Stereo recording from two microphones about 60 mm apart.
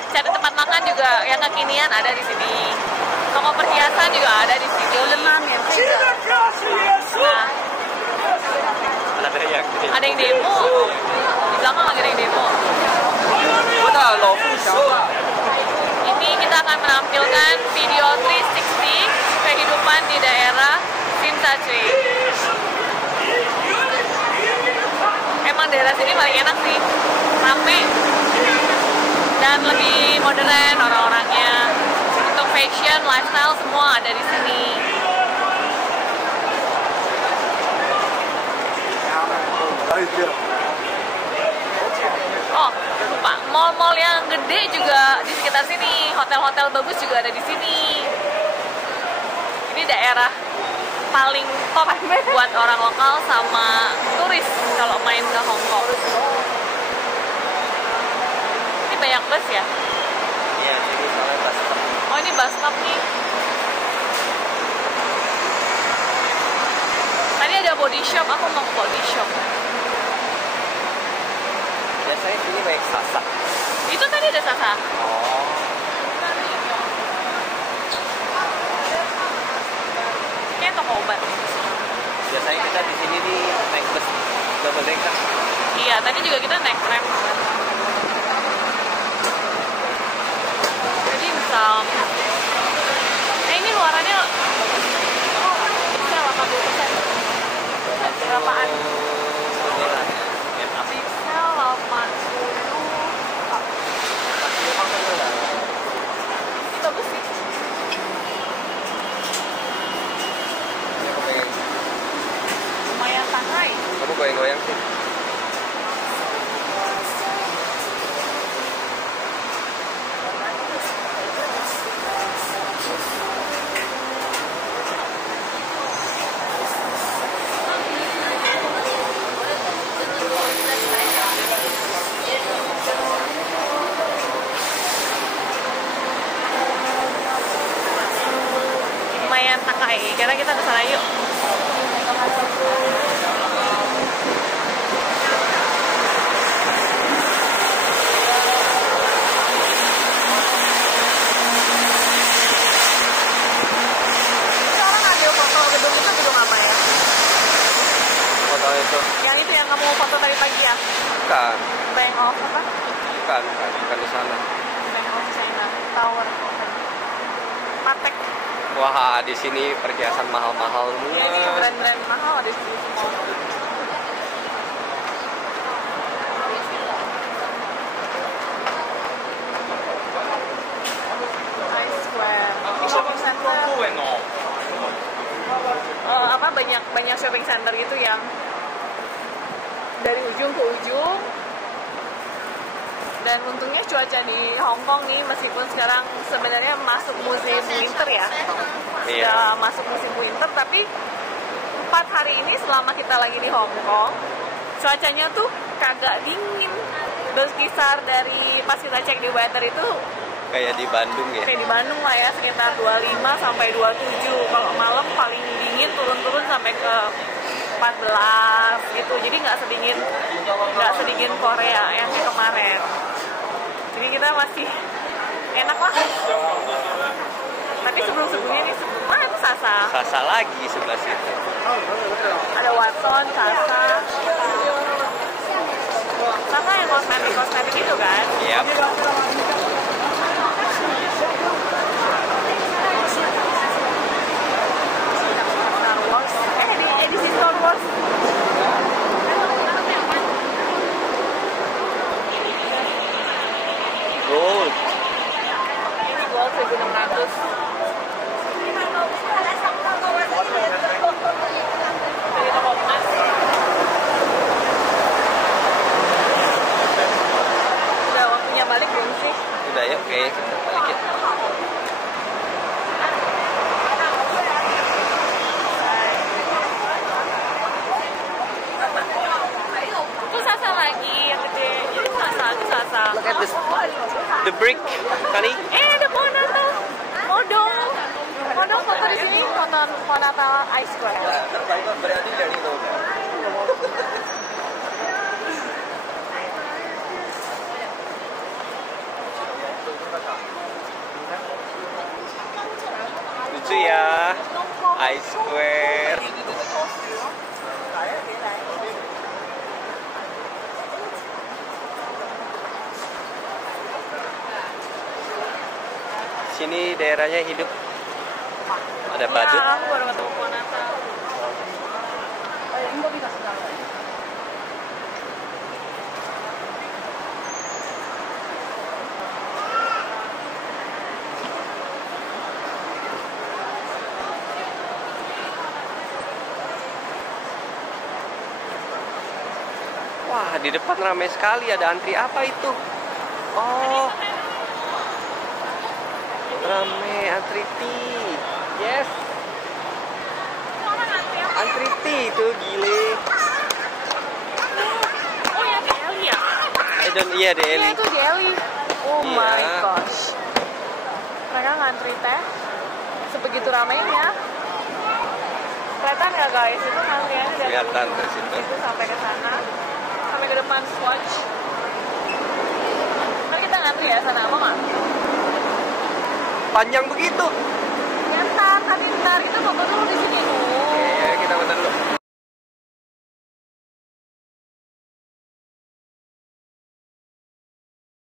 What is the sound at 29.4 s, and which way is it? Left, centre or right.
Speech, centre.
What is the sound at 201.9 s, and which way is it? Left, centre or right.
A woman's voice, left.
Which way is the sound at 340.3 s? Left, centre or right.
Centre.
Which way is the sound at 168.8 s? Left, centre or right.
Centre.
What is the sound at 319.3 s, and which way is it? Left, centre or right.
Speech, left.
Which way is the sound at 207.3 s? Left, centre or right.
Left.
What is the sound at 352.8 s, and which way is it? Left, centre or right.
Honk, right.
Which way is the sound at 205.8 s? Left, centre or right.
Left.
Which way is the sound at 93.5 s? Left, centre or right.
Centre.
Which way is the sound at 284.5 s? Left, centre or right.
Centre.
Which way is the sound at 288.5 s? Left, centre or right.
Left.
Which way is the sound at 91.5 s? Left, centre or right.
Centre.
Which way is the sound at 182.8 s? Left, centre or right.
Left.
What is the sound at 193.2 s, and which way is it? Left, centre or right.
A woman's voice, left.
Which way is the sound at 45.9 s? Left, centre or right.
Centre.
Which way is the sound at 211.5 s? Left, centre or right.
Left.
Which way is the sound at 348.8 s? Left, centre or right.
Centre.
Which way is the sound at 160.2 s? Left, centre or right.
Left.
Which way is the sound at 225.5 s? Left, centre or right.
Left.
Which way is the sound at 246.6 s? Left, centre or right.
Left.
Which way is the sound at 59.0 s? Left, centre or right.
Centre.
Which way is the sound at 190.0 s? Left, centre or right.
Left.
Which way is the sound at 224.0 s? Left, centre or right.
Left.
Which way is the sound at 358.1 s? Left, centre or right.
Right.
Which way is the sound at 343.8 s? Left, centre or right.
Left.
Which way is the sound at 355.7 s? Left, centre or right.
Right.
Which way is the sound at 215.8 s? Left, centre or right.
Left.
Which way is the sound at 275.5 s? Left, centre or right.
Left.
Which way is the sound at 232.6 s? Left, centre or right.
Left.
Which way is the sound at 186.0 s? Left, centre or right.
Left.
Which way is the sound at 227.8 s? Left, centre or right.
Left.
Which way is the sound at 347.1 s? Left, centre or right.
Centre.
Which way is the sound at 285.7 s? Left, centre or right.
Left.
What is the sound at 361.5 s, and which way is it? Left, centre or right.
Speech, right.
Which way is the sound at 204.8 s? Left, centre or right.
Left.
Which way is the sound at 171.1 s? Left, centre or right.
Left.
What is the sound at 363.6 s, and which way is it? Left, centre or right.
A woman's voice, right.